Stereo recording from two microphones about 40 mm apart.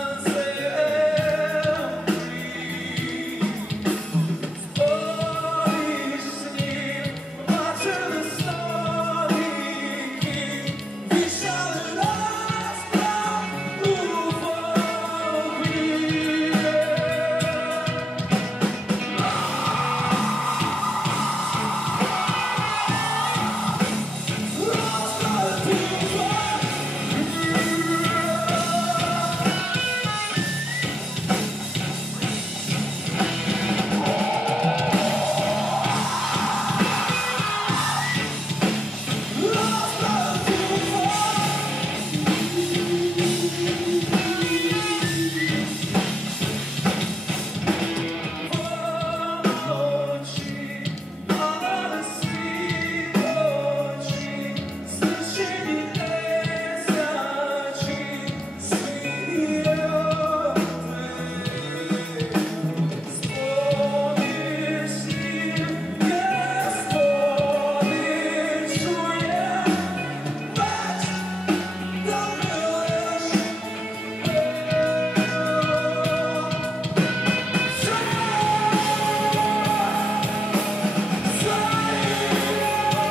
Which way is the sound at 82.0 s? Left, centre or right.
Centre.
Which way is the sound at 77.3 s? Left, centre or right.
Right.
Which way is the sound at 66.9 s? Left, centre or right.
Centre.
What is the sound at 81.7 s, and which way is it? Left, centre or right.
Music, centre.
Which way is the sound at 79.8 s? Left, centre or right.
Centre.